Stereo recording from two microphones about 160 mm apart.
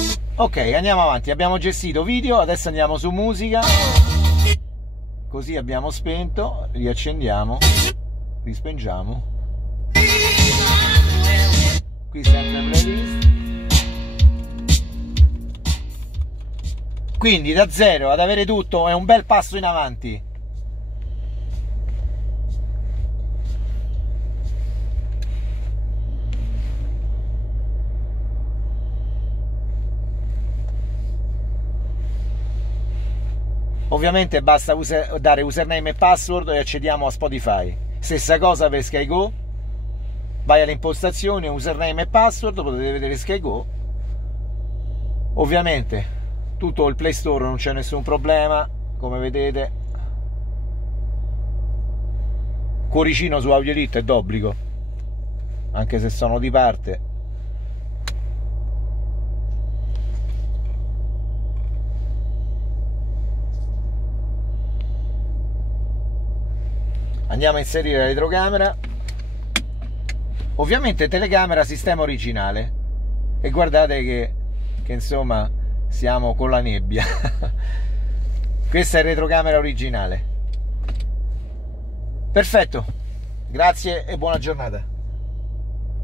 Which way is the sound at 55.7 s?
55° left (ahead or behind).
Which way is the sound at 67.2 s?
50° left (ahead or behind).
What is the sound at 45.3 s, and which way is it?
Speech, 55° left (ahead or behind).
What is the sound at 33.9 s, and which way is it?
Speech, 65° left (ahead or behind).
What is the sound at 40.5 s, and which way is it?
Speech, 60° left (ahead or behind).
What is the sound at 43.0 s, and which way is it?
Speech, 65° left (ahead or behind).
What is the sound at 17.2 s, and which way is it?
Speech, 60° left (ahead or behind).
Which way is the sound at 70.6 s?
55° left (ahead or behind).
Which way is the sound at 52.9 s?
55° left (ahead or behind).